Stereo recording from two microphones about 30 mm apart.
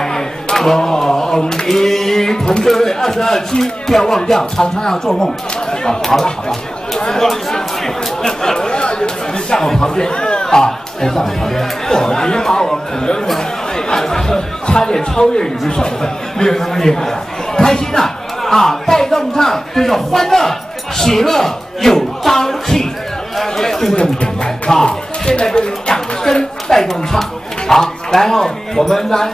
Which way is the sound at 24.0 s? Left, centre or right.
Left.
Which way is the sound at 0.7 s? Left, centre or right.
Centre.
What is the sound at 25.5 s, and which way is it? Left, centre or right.
Speech, left.